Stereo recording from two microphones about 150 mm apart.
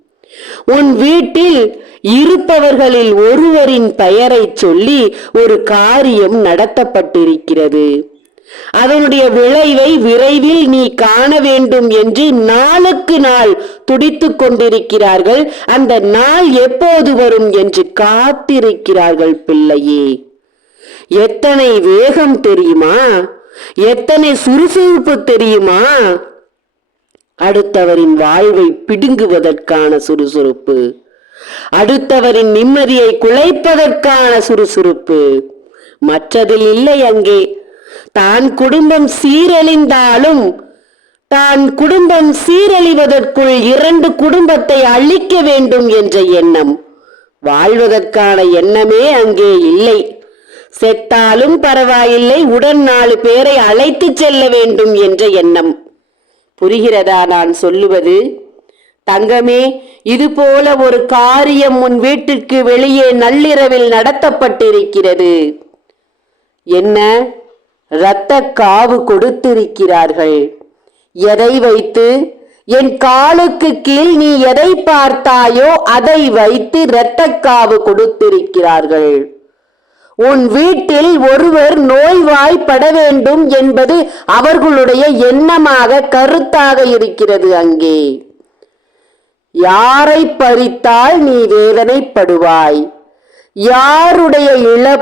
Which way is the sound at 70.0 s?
30° right (ahead or behind).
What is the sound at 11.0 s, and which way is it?
Speech, 65° right (ahead or behind).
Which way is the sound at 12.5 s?
60° right (ahead or behind).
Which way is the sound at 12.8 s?
45° right (ahead or behind).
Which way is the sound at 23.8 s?
50° right (ahead or behind).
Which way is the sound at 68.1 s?
25° right (ahead or behind).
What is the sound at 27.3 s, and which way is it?
A man's voice, 60° right (ahead or behind).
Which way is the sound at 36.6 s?
60° right (ahead or behind).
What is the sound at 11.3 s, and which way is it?
A man's voice, 45° right (ahead or behind).